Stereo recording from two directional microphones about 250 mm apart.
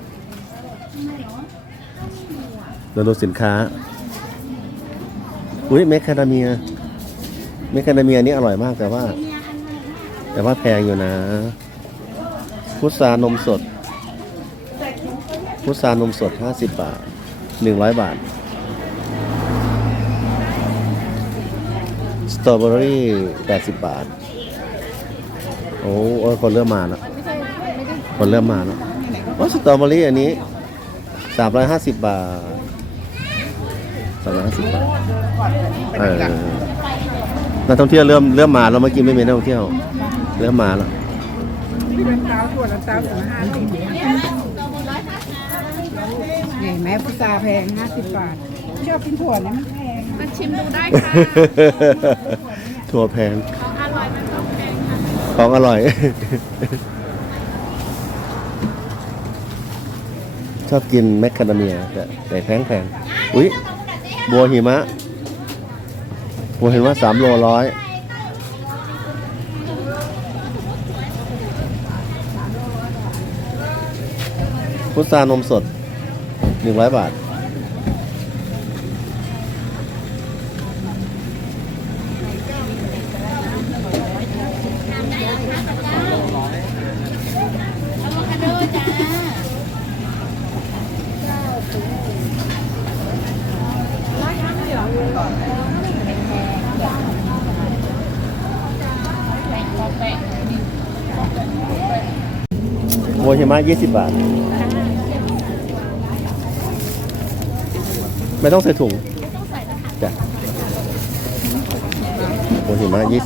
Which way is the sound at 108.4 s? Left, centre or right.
Centre.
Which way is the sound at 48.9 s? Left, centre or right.
Left.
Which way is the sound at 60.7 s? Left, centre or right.
Centre.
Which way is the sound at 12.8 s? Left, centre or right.
Centre.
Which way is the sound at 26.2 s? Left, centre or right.
Centre.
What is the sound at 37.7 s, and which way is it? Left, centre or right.
Speech, centre.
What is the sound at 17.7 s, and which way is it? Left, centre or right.
Speech, centre.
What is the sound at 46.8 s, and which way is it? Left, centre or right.
Speech, left.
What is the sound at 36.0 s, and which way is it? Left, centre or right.
Speech, centre.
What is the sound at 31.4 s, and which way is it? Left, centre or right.
Speech, centre.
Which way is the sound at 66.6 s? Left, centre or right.
Centre.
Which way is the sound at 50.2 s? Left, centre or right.
Right.